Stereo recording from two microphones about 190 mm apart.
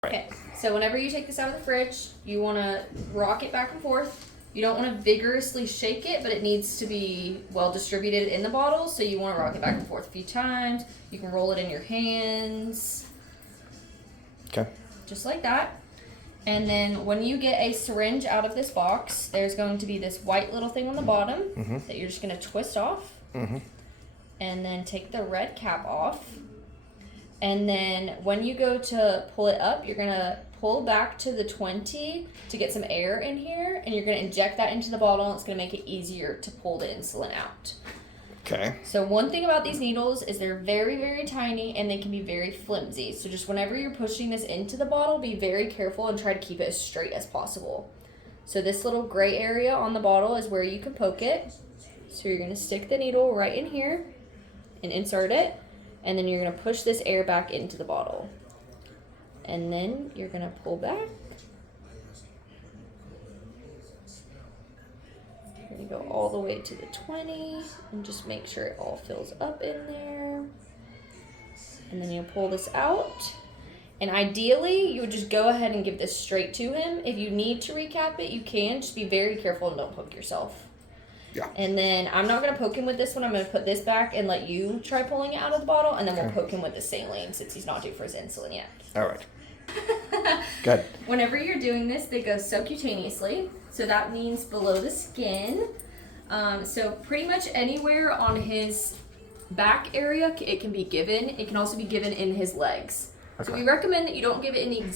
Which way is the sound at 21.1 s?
45° right (ahead or behind).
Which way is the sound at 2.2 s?
40° right (ahead or behind).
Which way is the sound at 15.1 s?
45° right (ahead or behind).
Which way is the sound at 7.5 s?
45° right (ahead or behind).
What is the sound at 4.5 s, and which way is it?
A woman's voice, 45° right (ahead or behind).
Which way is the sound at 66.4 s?
30° right (ahead or behind).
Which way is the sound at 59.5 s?
30° right (ahead or behind).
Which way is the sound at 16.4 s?
55° right (ahead or behind).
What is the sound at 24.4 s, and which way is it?
A woman's voice, 40° right (ahead or behind).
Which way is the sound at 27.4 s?
40° right (ahead or behind).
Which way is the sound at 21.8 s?
40° right (ahead or behind).